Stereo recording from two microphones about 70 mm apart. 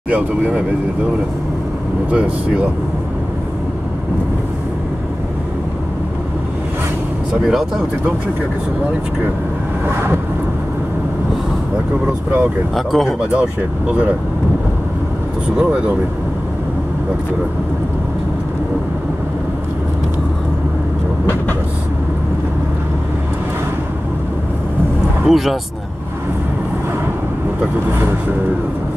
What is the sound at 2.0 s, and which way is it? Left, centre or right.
Speech, centre.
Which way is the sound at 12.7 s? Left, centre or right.
Centre.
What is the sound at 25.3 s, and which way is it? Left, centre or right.
Speech, centre.